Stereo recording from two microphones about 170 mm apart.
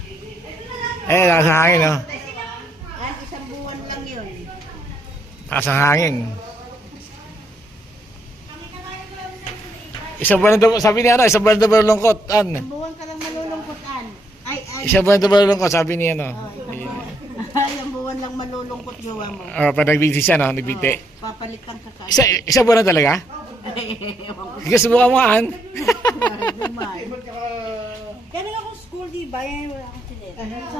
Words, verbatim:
Eh, lakas ng hangin, no? Ah, isang buwan lang yun. Lakas ng hangin. Isang buwan na daw, sabi niya, ano, isang buwan na daw malulungkot, An. Isang buwan ka lang malulungkot, An. Ay, ay. Isang buwan na daw malulungkot, sabi niya, no? Oh, isang buwan lang malulungkot, gawa mo. Oh, pag nagbigti siya, no? Nagbigti. Oh, papalitan ka ka. Isa, isang buwan na talaga? Sige, subukan mo, An. Kaya nga akong school, di ba? Yan, wala akong sinit.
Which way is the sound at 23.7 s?
30° left (ahead or behind).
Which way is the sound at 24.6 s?
15° left (ahead or behind).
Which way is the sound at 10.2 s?
10° left (ahead or behind).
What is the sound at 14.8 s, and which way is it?
A man's voice, 15° left (ahead or behind).